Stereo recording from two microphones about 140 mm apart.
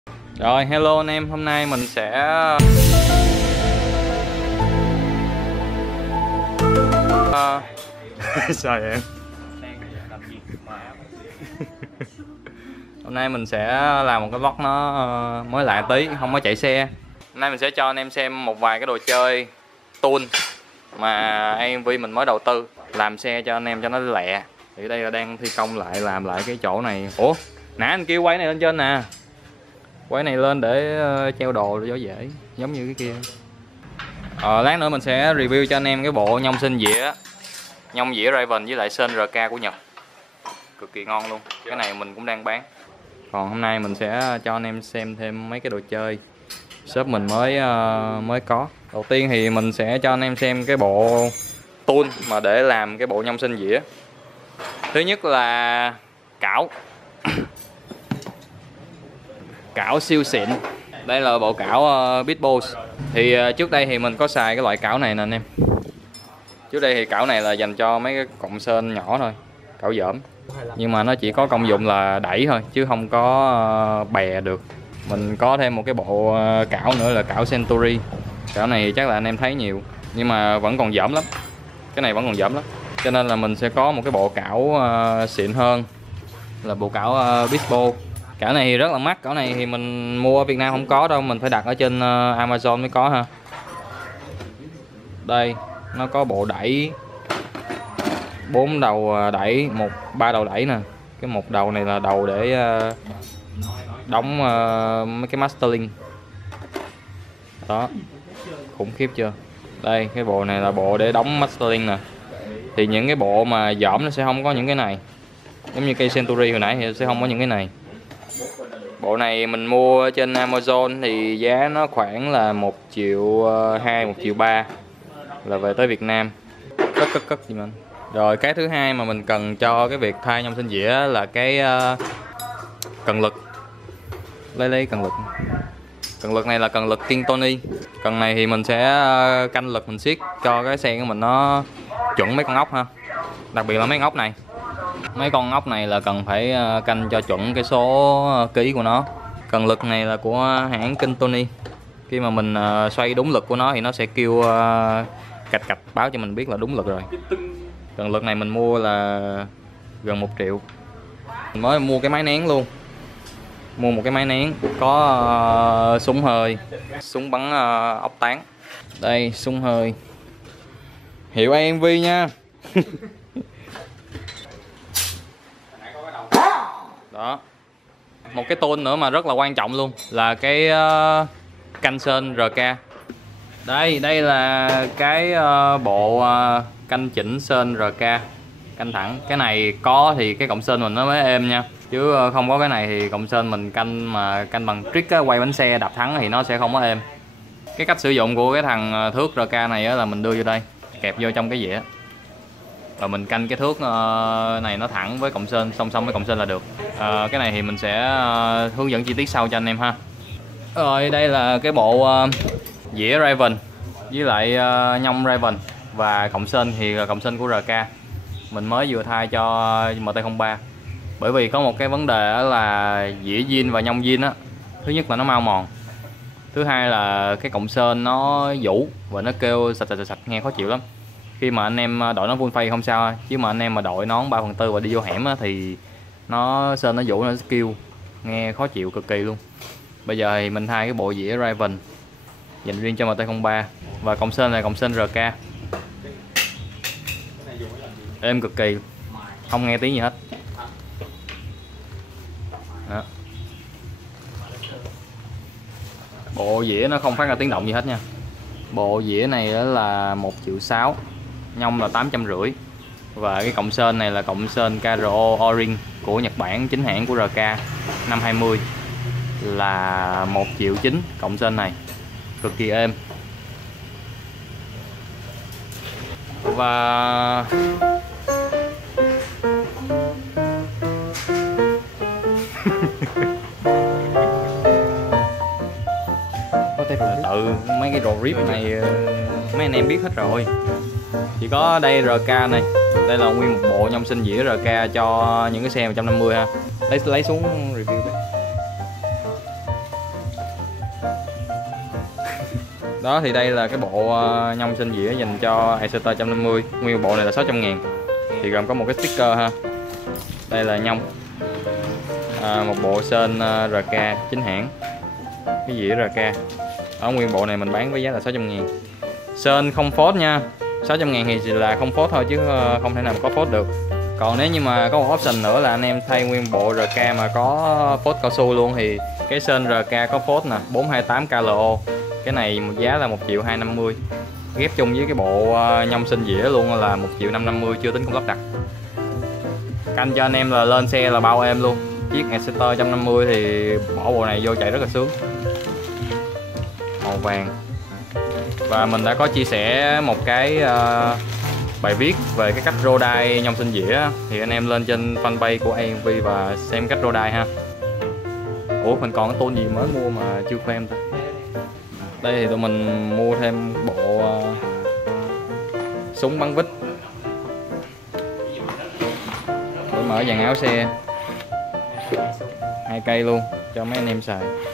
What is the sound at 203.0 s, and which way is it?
Speech, centre (ahead or behind).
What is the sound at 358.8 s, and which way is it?
Speech, 5° left (ahead or behind).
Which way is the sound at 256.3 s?
25° left (ahead or behind).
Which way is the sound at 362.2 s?
5° left (ahead or behind).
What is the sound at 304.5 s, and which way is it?
Speech, 15° left (ahead or behind).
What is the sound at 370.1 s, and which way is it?
Speech, 5° left (ahead or behind).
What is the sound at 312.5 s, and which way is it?
Speech, 10° left (ahead or behind).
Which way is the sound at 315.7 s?
5° left (ahead or behind).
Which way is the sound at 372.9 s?
10° right (ahead or behind).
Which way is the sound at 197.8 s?
Centre (ahead or behind).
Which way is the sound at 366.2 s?
10° left (ahead or behind).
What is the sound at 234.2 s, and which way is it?
Speech, 10° left (ahead or behind).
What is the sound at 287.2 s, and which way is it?
Speech, 15° left (ahead or behind).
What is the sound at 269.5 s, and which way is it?
Speech, 15° left (ahead or behind).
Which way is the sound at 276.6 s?
Centre (ahead or behind).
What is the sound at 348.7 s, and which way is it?
Speech, 10° left (ahead or behind).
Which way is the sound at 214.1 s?
15° left (ahead or behind).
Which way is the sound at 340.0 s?
20° left (ahead or behind).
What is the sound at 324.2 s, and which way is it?
Speech, 10° right (ahead or behind).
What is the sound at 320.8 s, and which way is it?
Speech, centre (ahead or behind).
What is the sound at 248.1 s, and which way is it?
Speech, 10° left (ahead or behind).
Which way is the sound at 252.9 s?
Centre (ahead or behind).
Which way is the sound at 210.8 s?
10° left (ahead or behind).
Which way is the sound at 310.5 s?
10° left (ahead or behind).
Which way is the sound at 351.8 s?
10° left (ahead or behind).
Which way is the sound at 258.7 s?
25° left (ahead or behind).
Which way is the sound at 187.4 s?
10° right (ahead or behind).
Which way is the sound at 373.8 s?
10° left (ahead or behind).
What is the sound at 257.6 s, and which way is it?
Speech, 10° left (ahead or behind).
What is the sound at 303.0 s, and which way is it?
Speech, centre (ahead or behind).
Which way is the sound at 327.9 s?
5° left (ahead or behind).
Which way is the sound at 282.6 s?
15° left (ahead or behind).